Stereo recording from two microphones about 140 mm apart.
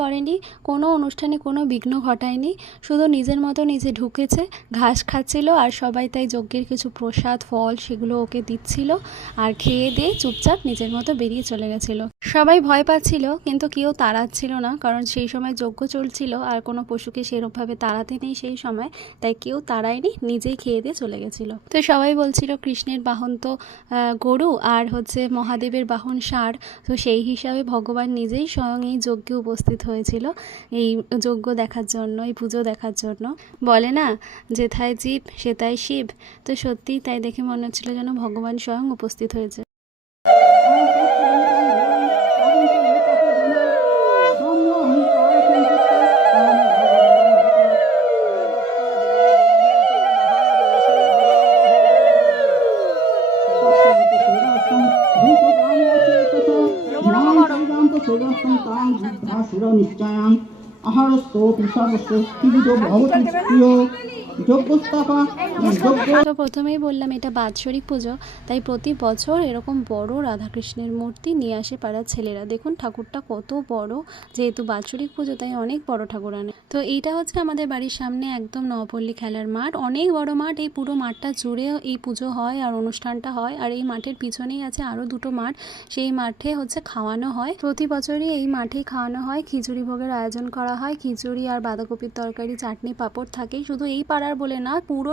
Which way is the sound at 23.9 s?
55° right (ahead or behind).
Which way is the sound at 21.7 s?
65° right (ahead or behind).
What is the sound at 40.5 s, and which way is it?
Music, 5° left (ahead or behind).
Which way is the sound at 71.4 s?
40° right (ahead or behind).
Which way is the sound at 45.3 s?
5° right (ahead or behind).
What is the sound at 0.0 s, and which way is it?
A woman's voice, 50° right (ahead or behind).